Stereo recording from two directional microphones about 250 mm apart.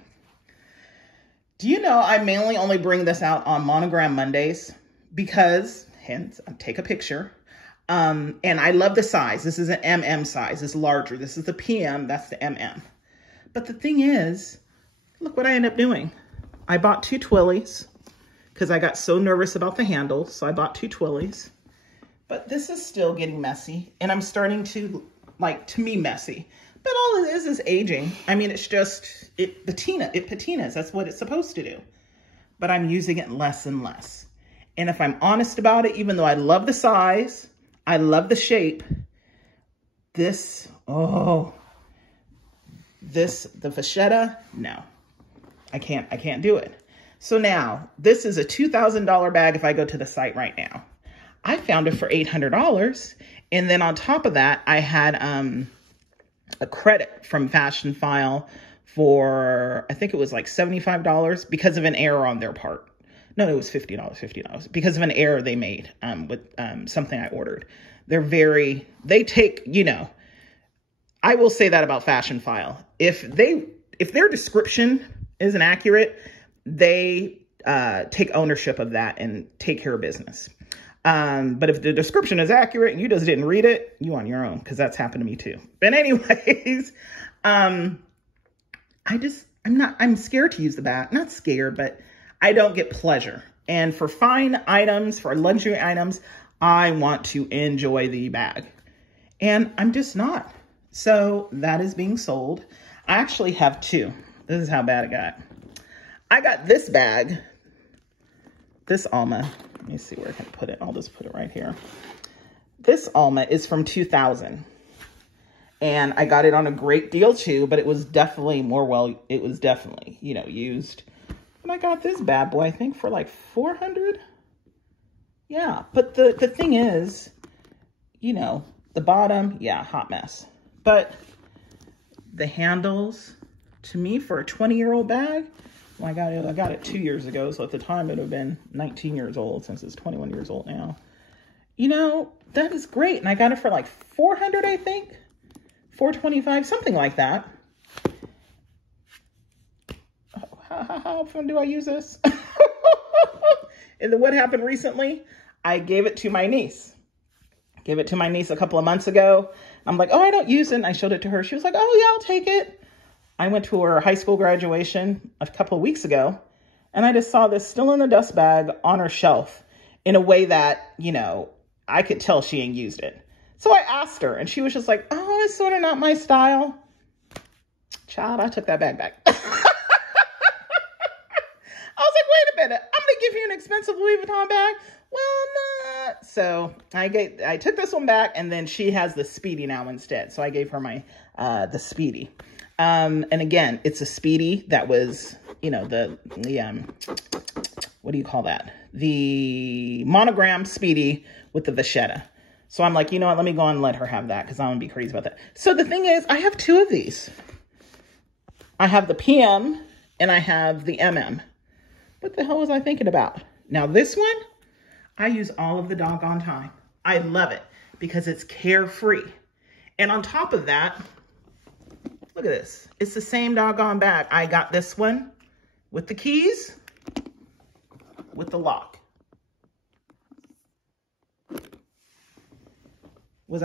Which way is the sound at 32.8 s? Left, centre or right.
Centre.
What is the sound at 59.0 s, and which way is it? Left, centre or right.
Speech, right.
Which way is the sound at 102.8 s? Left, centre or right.
Centre.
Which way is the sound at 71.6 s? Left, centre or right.
Centre.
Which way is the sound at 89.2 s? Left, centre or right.
Centre.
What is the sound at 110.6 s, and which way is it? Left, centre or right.
Speech, right.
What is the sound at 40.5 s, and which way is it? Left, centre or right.
Speech, centre.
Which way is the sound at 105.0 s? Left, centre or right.
Right.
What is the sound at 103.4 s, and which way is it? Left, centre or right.
Speech, centre.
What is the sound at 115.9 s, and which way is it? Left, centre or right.
Speech, centre.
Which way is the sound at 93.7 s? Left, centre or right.
Centre.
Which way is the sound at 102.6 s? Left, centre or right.
Centre.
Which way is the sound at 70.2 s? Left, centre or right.
Centre.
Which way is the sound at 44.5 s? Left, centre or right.
Centre.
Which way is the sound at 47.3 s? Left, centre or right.
Centre.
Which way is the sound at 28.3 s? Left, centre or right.
Right.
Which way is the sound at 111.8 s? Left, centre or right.
Centre.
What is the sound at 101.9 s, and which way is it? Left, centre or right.
Speech, centre.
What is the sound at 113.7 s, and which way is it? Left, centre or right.
Speech, centre.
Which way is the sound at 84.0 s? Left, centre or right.
Centre.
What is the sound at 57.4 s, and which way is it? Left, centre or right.
Speech, centre.